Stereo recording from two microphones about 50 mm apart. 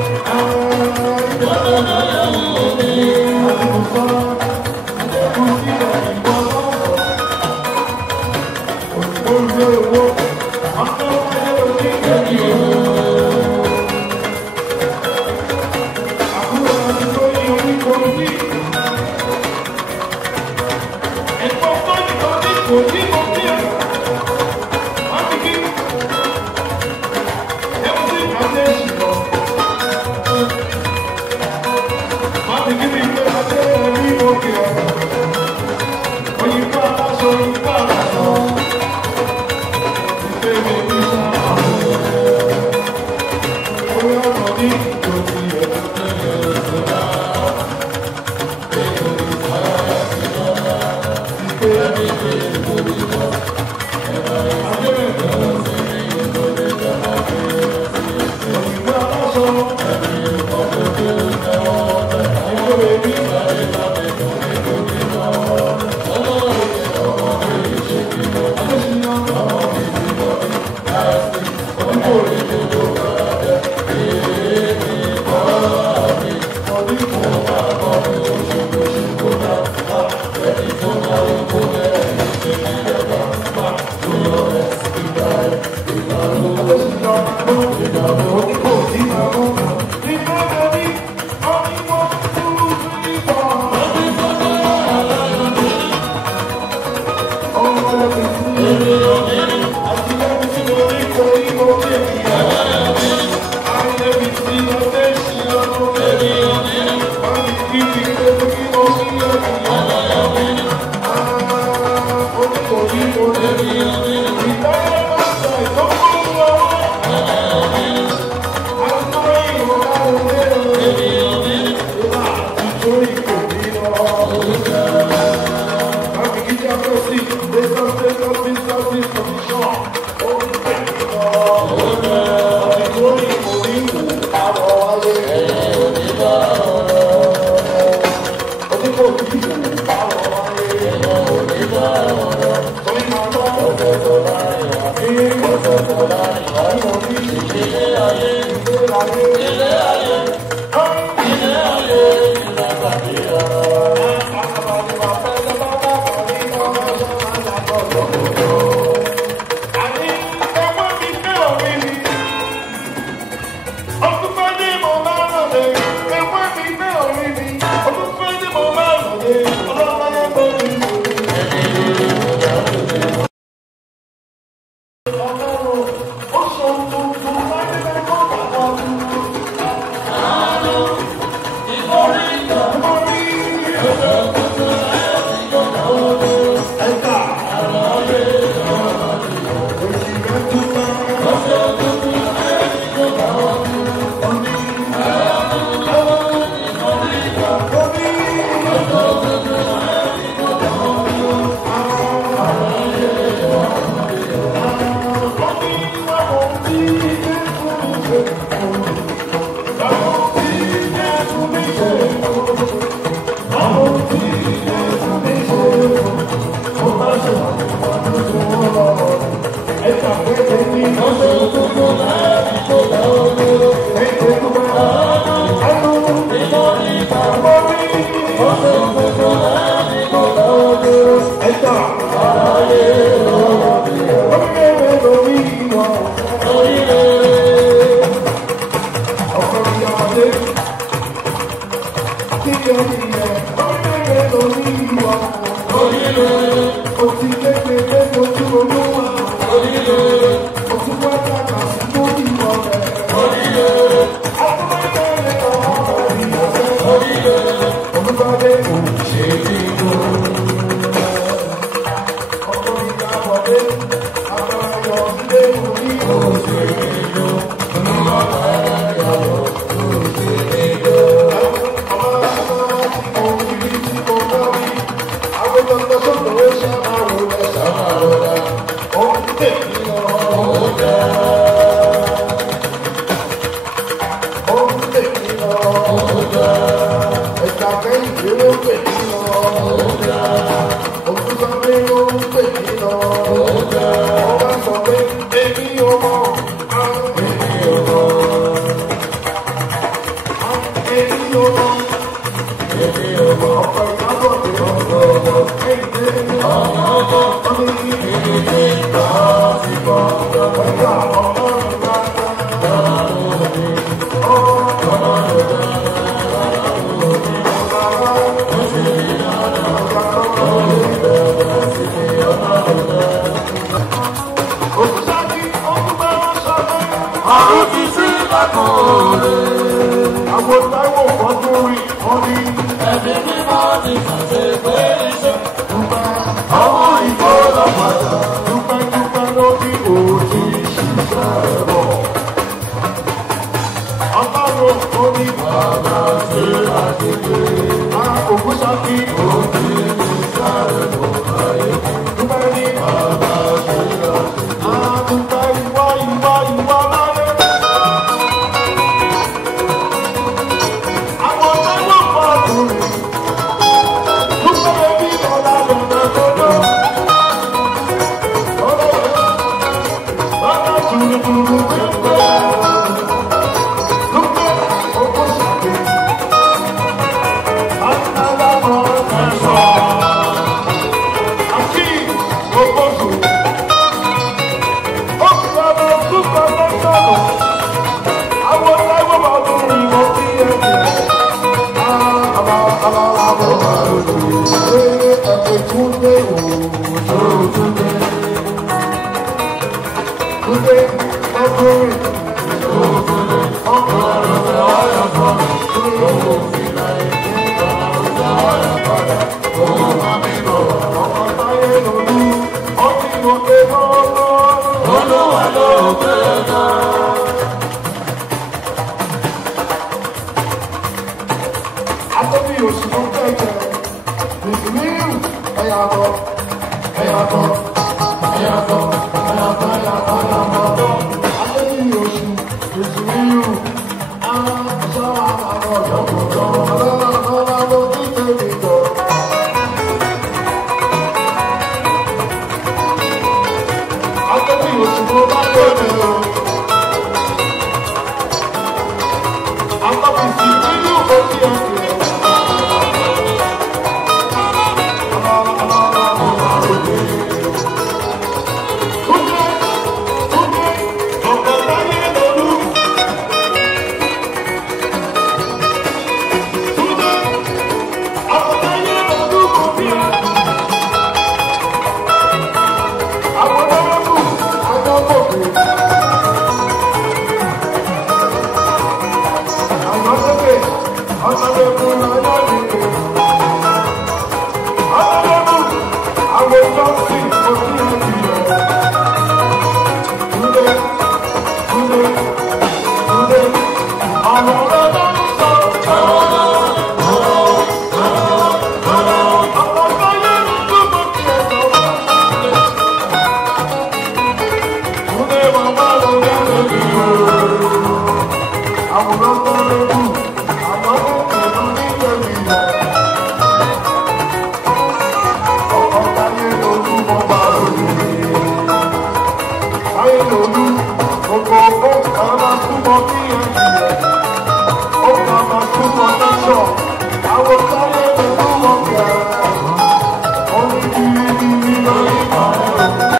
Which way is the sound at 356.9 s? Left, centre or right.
Right.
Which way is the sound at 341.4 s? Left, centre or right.
Right.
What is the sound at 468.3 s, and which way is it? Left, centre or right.
Music, centre.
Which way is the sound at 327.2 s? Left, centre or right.
Right.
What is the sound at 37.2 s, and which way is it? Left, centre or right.
Music, right.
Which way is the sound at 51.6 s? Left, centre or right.
Centre.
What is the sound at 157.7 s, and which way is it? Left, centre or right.
Music, right.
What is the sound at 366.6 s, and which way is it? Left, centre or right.
Music, centre.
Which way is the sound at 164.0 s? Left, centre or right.
Centre.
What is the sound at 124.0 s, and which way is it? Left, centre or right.
Music, right.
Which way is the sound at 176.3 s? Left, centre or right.
Left.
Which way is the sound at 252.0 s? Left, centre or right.
Left.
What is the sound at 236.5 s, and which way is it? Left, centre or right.
Music, left.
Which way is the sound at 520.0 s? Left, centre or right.
Right.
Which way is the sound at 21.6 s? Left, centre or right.
Centre.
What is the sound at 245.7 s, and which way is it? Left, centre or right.
Music, left.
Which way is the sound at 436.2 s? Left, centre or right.
Right.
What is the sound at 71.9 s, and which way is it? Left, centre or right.
Music, centre.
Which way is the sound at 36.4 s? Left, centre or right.
Centre.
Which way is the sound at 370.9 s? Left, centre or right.
Centre.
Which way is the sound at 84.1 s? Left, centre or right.
Centre.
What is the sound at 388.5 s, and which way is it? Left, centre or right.
Music, right.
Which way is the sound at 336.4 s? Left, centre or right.
Right.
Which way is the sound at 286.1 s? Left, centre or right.
Left.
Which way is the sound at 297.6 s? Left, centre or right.
Left.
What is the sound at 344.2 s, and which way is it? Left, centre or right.
Music, right.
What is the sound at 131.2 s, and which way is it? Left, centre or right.
Music, centre.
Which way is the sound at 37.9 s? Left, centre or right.
Centre.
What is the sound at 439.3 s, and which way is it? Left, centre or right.
Music, centre.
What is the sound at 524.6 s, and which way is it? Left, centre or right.
Music, right.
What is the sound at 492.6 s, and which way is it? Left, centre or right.
Music, right.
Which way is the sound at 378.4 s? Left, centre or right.
Centre.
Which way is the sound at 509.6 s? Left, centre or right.
Centre.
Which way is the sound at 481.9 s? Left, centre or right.
Right.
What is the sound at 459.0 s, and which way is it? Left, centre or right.
Music, centre.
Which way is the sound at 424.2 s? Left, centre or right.
Right.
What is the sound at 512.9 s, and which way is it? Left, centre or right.
Music, centre.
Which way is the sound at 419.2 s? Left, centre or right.
Right.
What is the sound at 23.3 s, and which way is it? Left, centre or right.
Music, centre.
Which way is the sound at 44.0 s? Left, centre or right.
Centre.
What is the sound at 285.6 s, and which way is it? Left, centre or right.
Music, left.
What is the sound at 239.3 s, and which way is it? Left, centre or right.
Music, left.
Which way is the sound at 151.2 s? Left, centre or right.
Right.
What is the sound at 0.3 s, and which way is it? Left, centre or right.
Music, centre.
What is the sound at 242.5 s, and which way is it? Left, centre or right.
Music, left.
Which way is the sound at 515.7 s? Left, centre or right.
Centre.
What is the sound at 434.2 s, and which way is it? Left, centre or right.
Music, right.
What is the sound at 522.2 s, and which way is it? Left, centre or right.
Music, centre.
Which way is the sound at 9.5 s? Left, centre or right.
Centre.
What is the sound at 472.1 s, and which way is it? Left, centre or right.
Music, right.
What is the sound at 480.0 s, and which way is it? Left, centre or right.
Music, right.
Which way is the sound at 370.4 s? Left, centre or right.
Centre.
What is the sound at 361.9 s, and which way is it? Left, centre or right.
Music, centre.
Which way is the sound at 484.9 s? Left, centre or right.
Right.